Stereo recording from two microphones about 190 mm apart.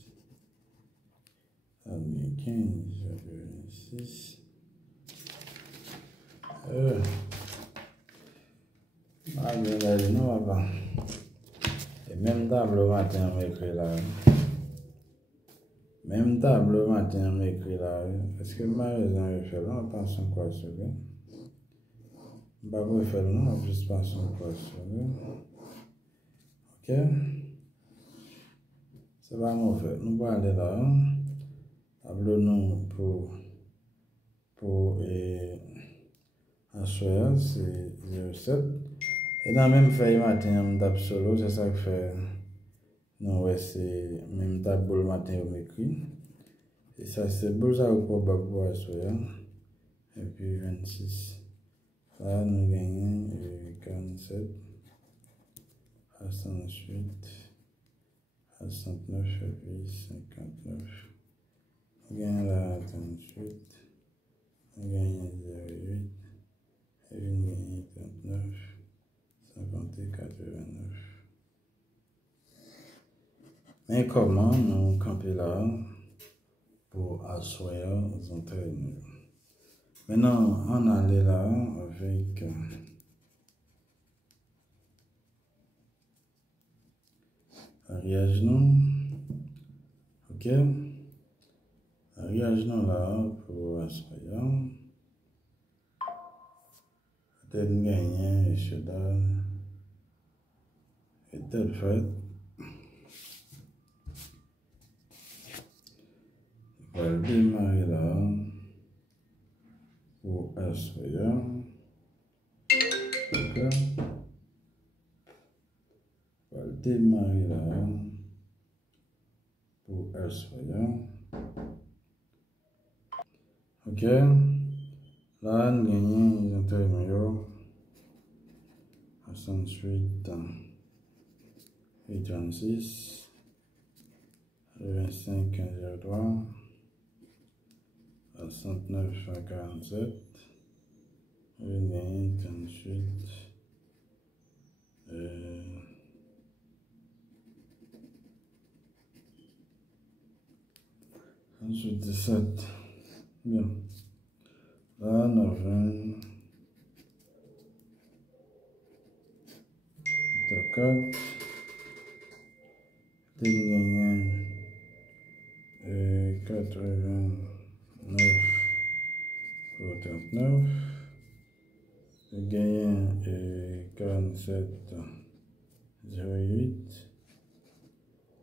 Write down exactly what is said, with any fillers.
Avenue quinze, vingt-six. Euh. Ah, bien, là, non, avant. Et même tableau matin, on écrit là. Même tableau matin, on écrit là. Est-ce que ma raison est fait là? Attention, quoi, ce gars. Je ne vais pas faire là, juste attention, quoi, ce gars. Ok? C'est pas mauvais. Nous allons aller là. Tableau nom pour. Pour. Et. En soir, c'est zéro sept. Et dans la même feuille matin, on tape solo, c'est ça que fait. Non, ouais, c'est même tableau le matin, on écrit. Et ça, c'est beau, ça, au probable pour la soir. Et puis vingt-six. Là, nous gagnons quarante-sept, soixante-huit, soixante-neuf, et puis cinquante-neuf. Nous gagnons là trente-huit. Nous gagnons zéro huit. Et une gagne trente-neuf, cinquante et quatre-vingt-neuf. Mais comment nous camper là pour asseoir nos entraînements? Maintenant, on allait là avec arrière genou. Ok? Arrière genou là pour asseoir. Tête gagnant et cheval et tête faite. On va démarrer là pour asseoir. Ok. On va démarrer là pour asseoir. Ok. Là, nous gagnons les intermédiaires soixante-huit et trente-six, vingt-cinq à zéro trois, soixante-neuf à quarante-sept, nous gagnons trente-huit, et ensuite dix-sept. Bien. Là, nous avons quatre, et quatre-vingt-neuf pour trente-neuf, le gagnant est quarante-sept, zéro huit,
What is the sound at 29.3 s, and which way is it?
A man's voice, 10° left (ahead or behind).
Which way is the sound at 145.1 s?
10° left (ahead or behind).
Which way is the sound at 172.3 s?
5° left (ahead or behind).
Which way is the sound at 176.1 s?
5° left (ahead or behind).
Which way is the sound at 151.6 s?
10° left (ahead or behind).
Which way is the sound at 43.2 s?
15° left (ahead or behind).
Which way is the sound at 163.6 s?
5° left (ahead or behind).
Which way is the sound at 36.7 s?
10° left (ahead or behind).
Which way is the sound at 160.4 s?
15° left (ahead or behind).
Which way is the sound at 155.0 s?
10° left (ahead or behind).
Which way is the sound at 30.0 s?
5° left (ahead or behind).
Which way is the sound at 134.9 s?
10° left (ahead or behind).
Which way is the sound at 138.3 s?
10° left (ahead or behind).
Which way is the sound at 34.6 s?
5° left (ahead or behind).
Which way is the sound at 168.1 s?
10° left (ahead or behind).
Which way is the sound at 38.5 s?
20° left (ahead or behind).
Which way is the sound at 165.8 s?
10° left (ahead or behind).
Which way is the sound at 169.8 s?
10° left (ahead or behind).